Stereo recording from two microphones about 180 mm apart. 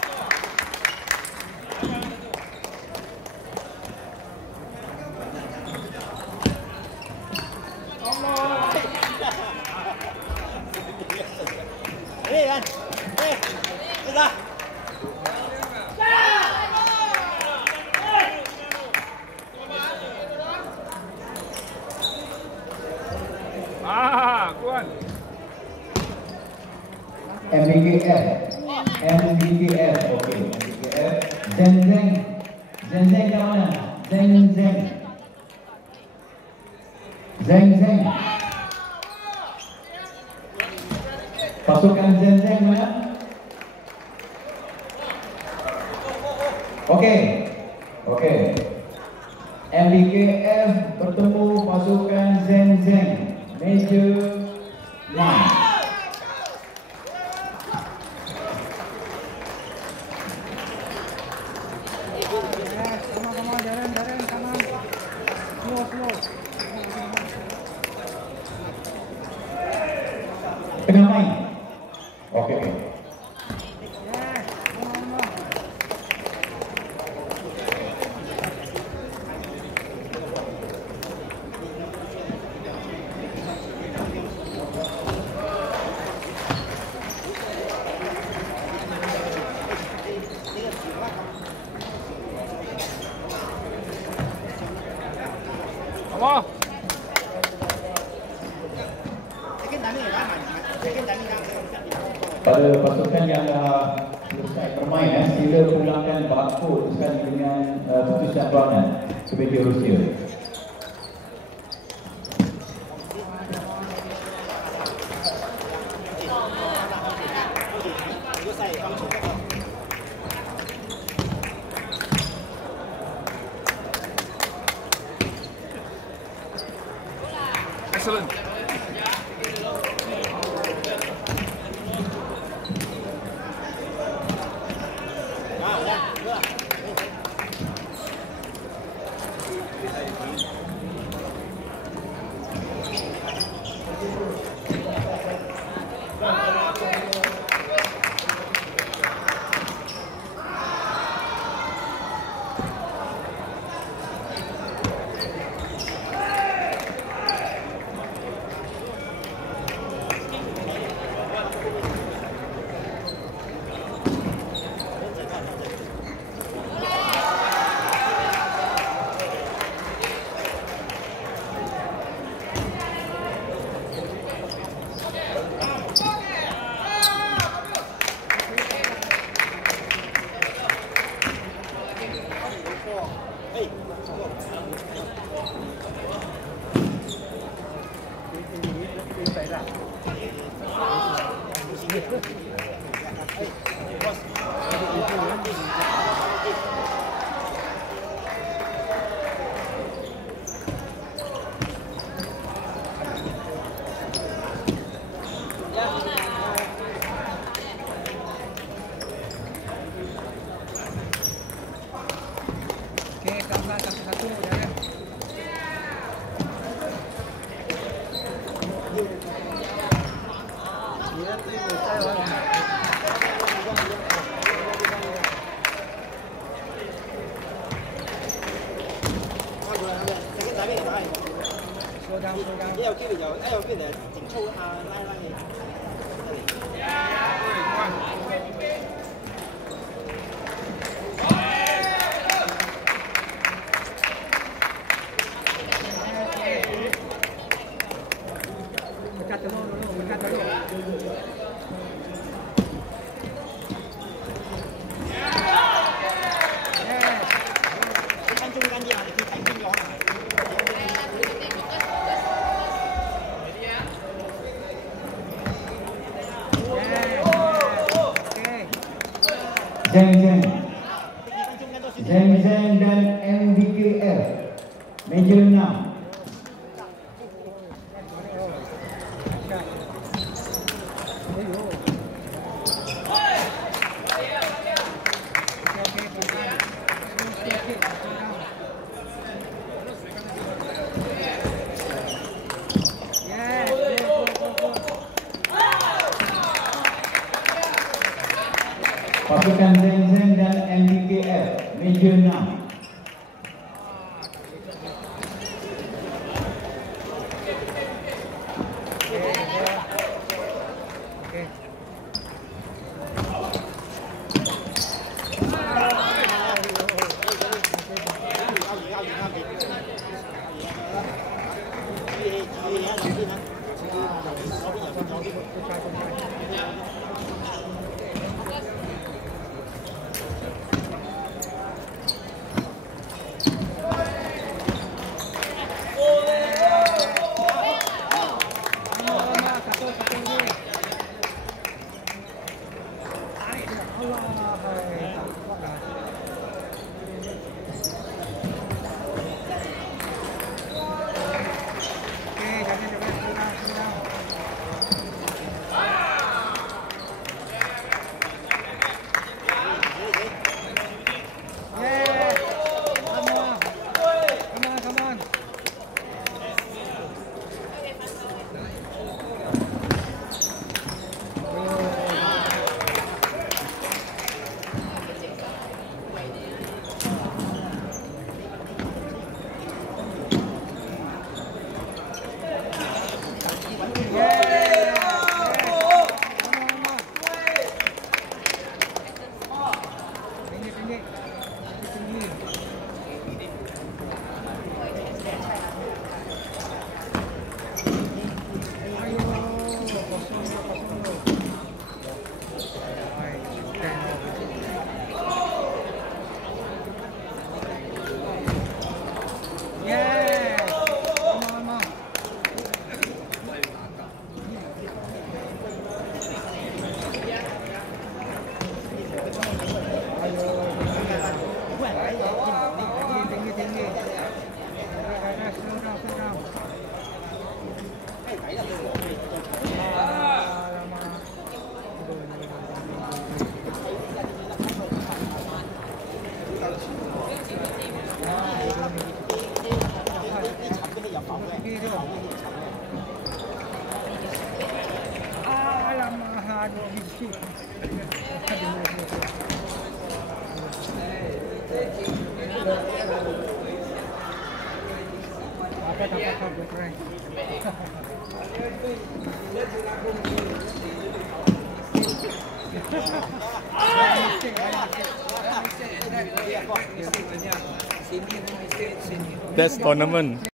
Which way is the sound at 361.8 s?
65° right (ahead or behind).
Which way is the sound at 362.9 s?
65° right (ahead or behind).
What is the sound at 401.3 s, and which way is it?
Basketball bounce, 5° left (ahead or behind).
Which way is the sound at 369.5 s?
5° right (ahead or behind).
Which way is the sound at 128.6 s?
40° left (ahead or behind).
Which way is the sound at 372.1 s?
35° left (ahead or behind).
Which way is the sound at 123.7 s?
10° right (ahead or behind).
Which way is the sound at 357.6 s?
50° left (ahead or behind).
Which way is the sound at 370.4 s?
30° right (ahead or behind).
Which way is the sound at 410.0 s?
60° right (ahead or behind).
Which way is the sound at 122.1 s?
25° right (ahead or behind).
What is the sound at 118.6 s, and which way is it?
Speech, 35° left (ahead or behind).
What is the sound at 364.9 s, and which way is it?
Run, 65° right (ahead or behind).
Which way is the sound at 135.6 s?
35° left (ahead or behind).